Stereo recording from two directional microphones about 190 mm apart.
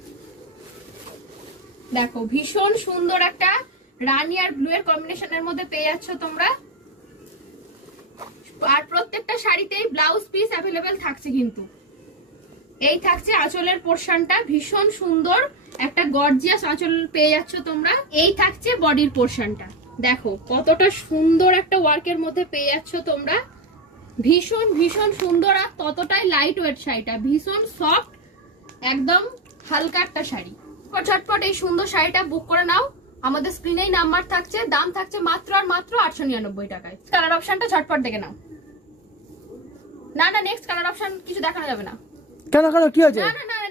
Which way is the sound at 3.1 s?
40° left (ahead or behind).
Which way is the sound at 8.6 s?
55° left (ahead or behind).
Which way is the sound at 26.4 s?
55° left (ahead or behind).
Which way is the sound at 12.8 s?
45° left (ahead or behind).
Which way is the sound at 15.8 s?
50° left (ahead or behind).